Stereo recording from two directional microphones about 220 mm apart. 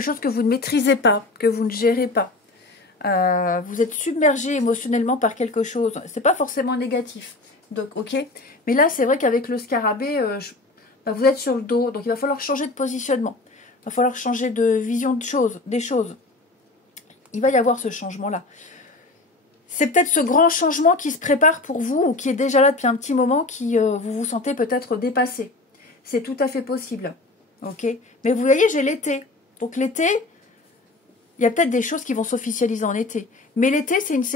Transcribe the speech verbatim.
chose que vous ne maîtrisez pas, que vous ne gérez pas. Euh, vous êtes submergé émotionnellement par quelque chose. C'est pas forcément négatif. Donc, ok. Mais là, c'est vrai qu'avec le scarabée, euh, je, bah, vous êtes sur le dos. Donc, il va falloir changer de positionnement. Il va falloir changer de vision de choses, des choses. Il va y avoir ce changement-là. C'est peut-être ce grand changement qui se prépare pour vous ou qui est déjà là depuis un petit moment, qui euh, vous vous sentez peut-être dépassé. C'est tout à fait possible. Ok. Mais vous voyez, j'ai l'été. Donc, l'été... il y a peut-être des choses qui vont s'officialiser en été. Mais l'été, c'est une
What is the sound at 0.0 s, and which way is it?
Speech, 40° left (ahead or behind).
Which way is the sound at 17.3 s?
35° left (ahead or behind).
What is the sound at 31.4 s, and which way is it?
Speech, 35° left (ahead or behind).